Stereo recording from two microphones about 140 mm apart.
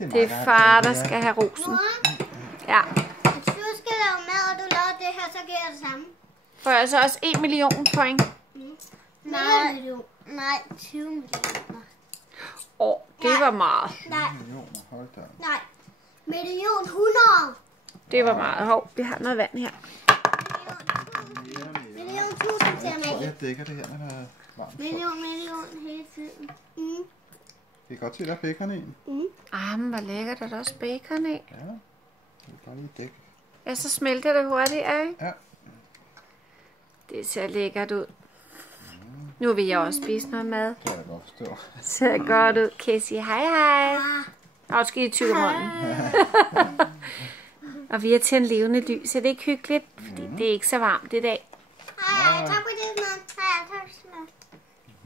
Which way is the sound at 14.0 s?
20° left (ahead or behind).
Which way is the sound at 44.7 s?
15° right (ahead or behind).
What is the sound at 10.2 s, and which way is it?
Speech, 5° right (ahead or behind).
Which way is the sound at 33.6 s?
Centre (ahead or behind).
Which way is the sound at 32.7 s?
55° left (ahead or behind).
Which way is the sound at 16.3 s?
25° left (ahead or behind).